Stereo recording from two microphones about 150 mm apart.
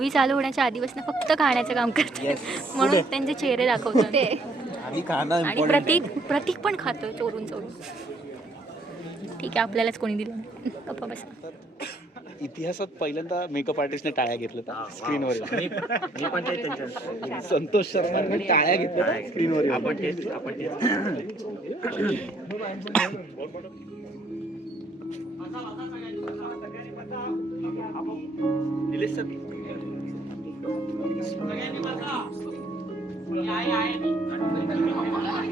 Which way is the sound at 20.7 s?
20° left (ahead or behind).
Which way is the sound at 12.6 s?
70° left (ahead or behind).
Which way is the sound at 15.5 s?
60° left (ahead or behind).